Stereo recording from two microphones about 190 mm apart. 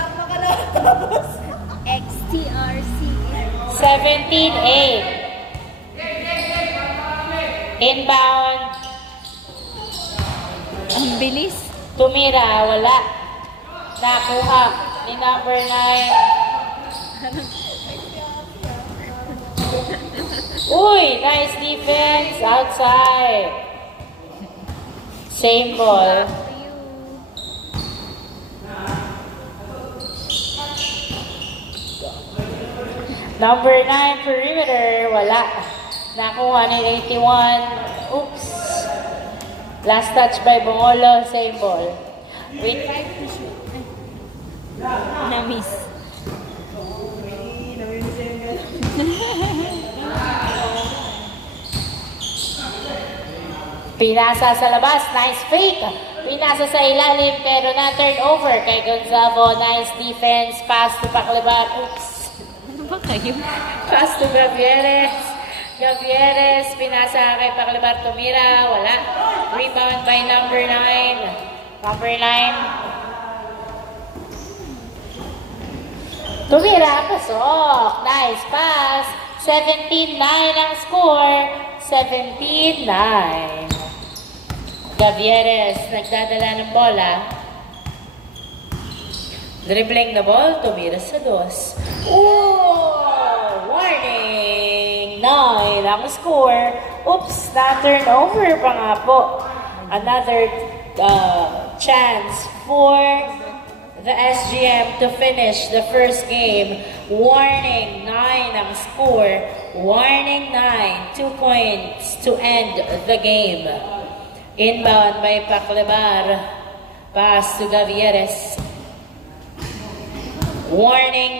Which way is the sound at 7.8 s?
30° left (ahead or behind).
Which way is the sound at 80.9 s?
25° left (ahead or behind).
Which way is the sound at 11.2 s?
45° left (ahead or behind).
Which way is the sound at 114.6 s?
55° right (ahead or behind).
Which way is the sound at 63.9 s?
55° right (ahead or behind).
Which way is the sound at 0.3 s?
45° left (ahead or behind).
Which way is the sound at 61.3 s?
25° right (ahead or behind).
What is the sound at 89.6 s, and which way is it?
A woman's voice, 55° right (ahead or behind).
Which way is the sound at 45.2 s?
35° left (ahead or behind).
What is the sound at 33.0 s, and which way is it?
A woman's voice, 20° left (ahead or behind).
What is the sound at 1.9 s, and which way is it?
Music, 55° left (ahead or behind).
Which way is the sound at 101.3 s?
35° right (ahead or behind).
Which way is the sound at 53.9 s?
20° left (ahead or behind).